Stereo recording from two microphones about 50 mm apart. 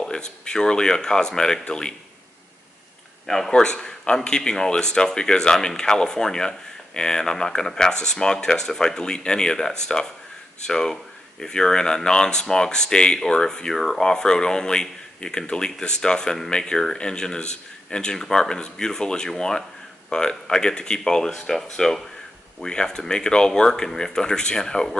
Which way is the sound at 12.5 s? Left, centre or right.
Centre.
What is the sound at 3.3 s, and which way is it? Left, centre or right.
Speech, centre.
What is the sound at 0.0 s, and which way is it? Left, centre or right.
Speech, centre.